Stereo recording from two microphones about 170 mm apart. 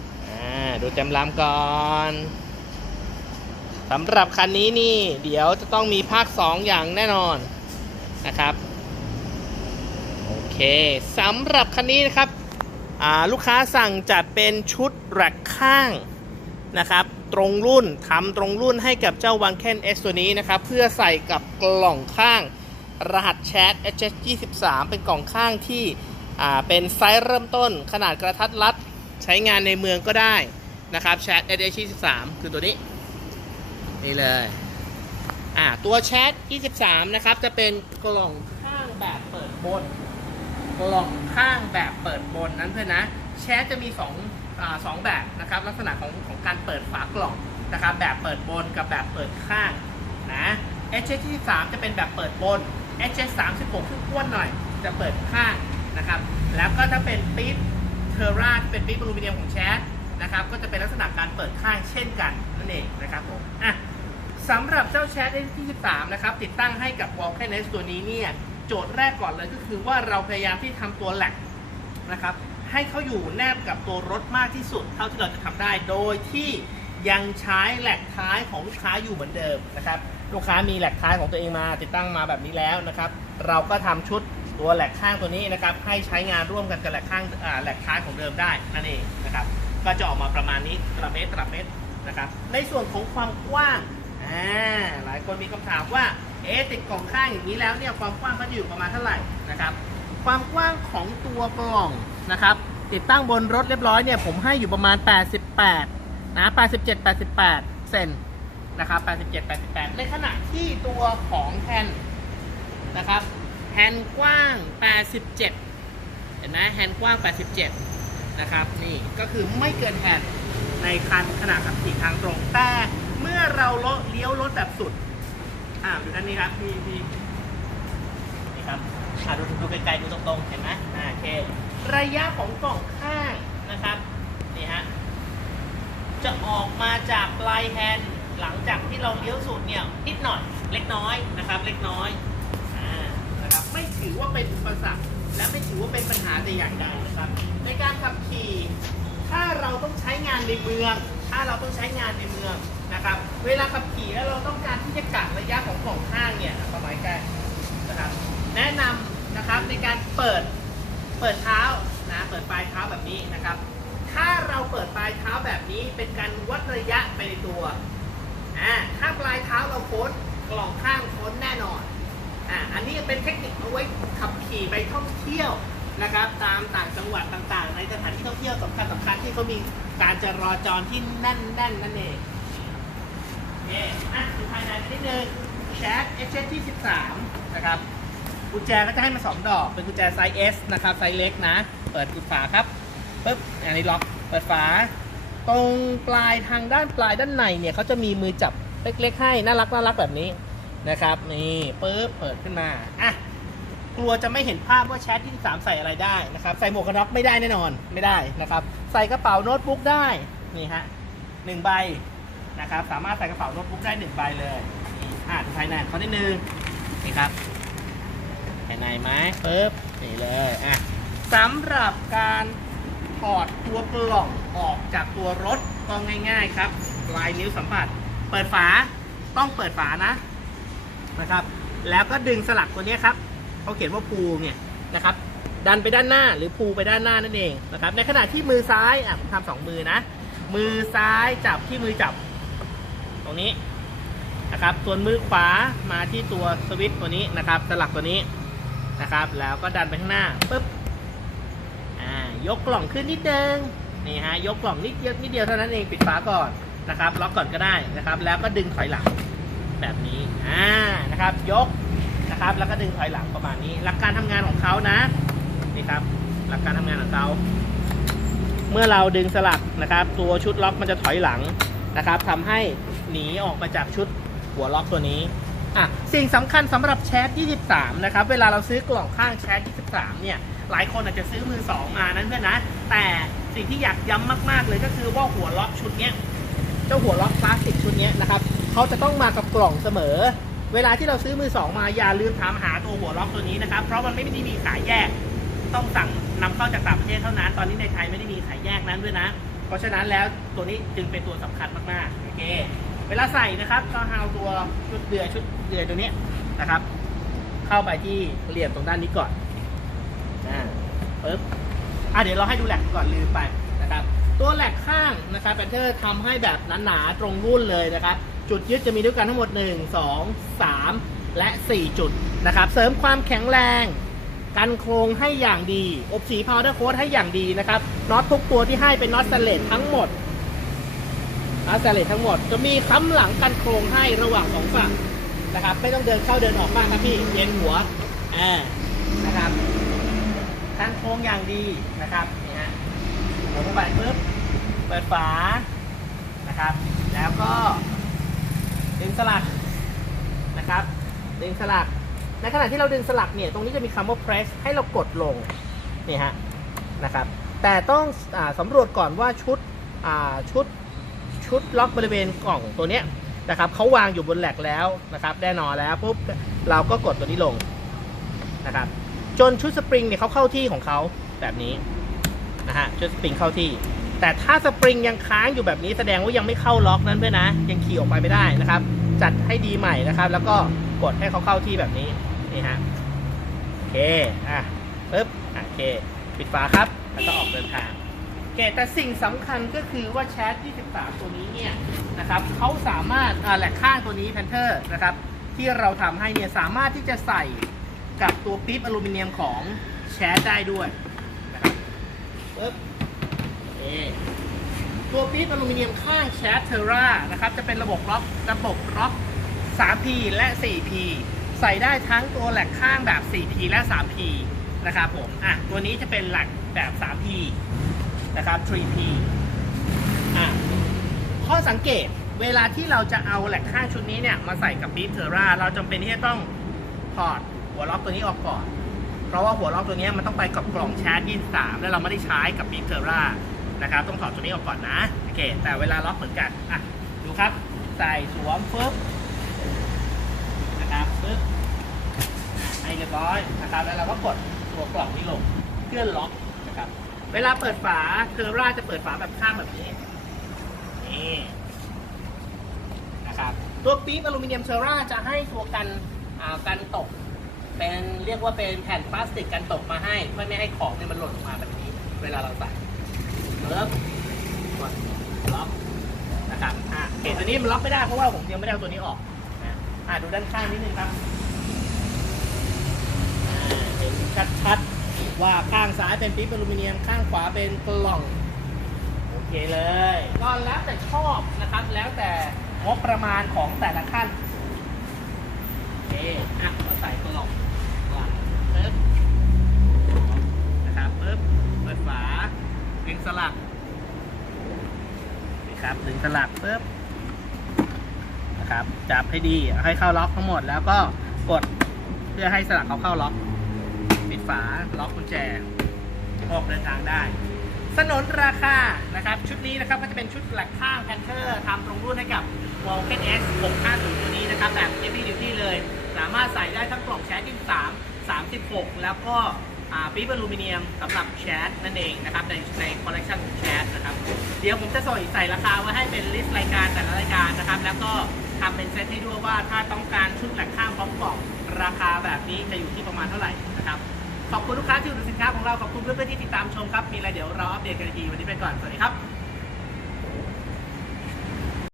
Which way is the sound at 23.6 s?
5° right (ahead or behind).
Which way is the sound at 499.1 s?
Centre (ahead or behind).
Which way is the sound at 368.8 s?
15° left (ahead or behind).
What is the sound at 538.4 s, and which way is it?
Speech, 5° right (ahead or behind).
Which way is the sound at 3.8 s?
Centre (ahead or behind).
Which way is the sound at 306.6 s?
10° left (ahead or behind).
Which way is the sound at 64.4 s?
10° right (ahead or behind).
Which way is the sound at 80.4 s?
25° left (ahead or behind).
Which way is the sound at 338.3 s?
35° left (ahead or behind).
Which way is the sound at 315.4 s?
35° left (ahead or behind).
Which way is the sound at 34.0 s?
20° right (ahead or behind).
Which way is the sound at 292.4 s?
5° left (ahead or behind).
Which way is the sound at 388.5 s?
10° left (ahead or behind).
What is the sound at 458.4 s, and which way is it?
Speech, 5° right (ahead or behind).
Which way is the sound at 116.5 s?
90° right.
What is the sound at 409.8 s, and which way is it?
A woman's voice, centre (ahead or behind).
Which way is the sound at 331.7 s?
25° left (ahead or behind).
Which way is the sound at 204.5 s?
25° left (ahead or behind).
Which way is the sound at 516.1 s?
5° right (ahead or behind).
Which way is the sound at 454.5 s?
15° right (ahead or behind).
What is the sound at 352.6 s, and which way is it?
Speech, 20° left (ahead or behind).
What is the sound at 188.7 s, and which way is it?
A woman's voice, 15° left (ahead or behind).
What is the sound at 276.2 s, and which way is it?
A woman's voice, 10° left (ahead or behind).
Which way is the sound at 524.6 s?
5° right (ahead or behind).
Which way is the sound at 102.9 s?
20° left (ahead or behind).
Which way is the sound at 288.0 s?
25° left (ahead or behind).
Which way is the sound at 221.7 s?
Centre (ahead or behind).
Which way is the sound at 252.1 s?
10° right (ahead or behind).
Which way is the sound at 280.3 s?
Centre (ahead or behind).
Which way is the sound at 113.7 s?
70° right (ahead or behind).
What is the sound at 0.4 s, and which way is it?
Speech, 5° right (ahead or behind).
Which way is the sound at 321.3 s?
30° left (ahead or behind).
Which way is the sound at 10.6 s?
Centre (ahead or behind).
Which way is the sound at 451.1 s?
10° right (ahead or behind).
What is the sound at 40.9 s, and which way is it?
Speech, centre (ahead or behind).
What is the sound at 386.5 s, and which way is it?
Speech, 5° left (ahead or behind).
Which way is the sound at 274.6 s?
30° left (ahead or behind).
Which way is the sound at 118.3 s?
90° right.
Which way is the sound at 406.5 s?
10° right (ahead or behind).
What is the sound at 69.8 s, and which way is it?
A woman's voice, 5° left (ahead or behind).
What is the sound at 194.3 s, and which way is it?
A woman's voice, 35° left (ahead or behind).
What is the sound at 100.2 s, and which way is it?
A woman's voice, 10° right (ahead or behind).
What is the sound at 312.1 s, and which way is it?
A man's voice, 5° left (ahead or behind).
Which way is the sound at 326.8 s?
10° left (ahead or behind).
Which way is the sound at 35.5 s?
25° right (ahead or behind).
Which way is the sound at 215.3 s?
10° left (ahead or behind).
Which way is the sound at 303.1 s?
5° left (ahead or behind).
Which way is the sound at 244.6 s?
Centre (ahead or behind).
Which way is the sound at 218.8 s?
40° left (ahead or behind).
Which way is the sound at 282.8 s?
5° left (ahead or behind).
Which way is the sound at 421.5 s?
35° right (ahead or behind).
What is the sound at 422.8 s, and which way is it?
A woman's voice, 10° right (ahead or behind).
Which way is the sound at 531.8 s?
5° right (ahead or behind).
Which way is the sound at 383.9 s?
10° left (ahead or behind).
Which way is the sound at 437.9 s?
5° left (ahead or behind).